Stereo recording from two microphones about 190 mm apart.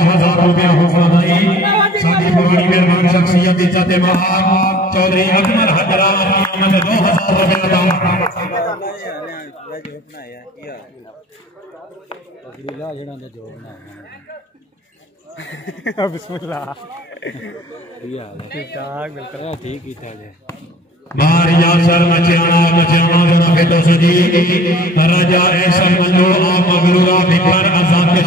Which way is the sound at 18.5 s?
60° left (ahead or behind).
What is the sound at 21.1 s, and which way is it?
A man's voice, 50° left (ahead or behind).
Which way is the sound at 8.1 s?
50° left (ahead or behind).